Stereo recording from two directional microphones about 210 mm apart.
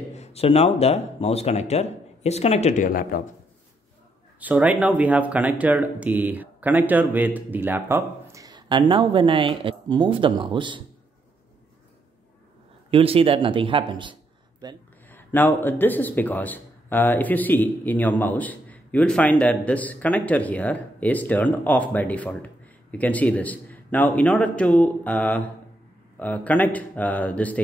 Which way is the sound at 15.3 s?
10° left (ahead or behind).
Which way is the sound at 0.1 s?
30° left (ahead or behind).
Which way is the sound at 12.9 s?
25° right (ahead or behind).